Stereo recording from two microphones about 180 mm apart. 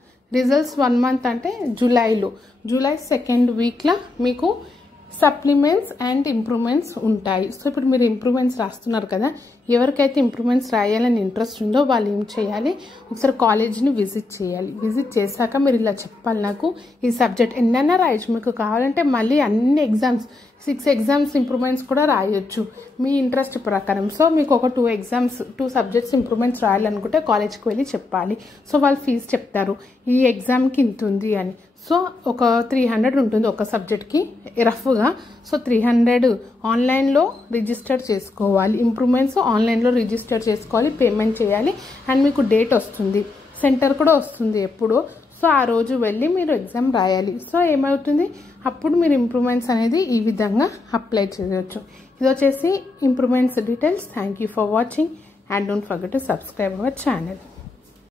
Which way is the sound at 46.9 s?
25° left (ahead or behind).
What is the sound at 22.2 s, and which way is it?
A woman's voice, 15° right (ahead or behind).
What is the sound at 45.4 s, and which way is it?
A woman's voice, 10° left (ahead or behind).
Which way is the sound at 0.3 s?
Centre (ahead or behind).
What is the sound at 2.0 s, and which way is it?
Speech, 25° right (ahead or behind).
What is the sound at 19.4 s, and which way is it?
A woman's voice, centre (ahead or behind).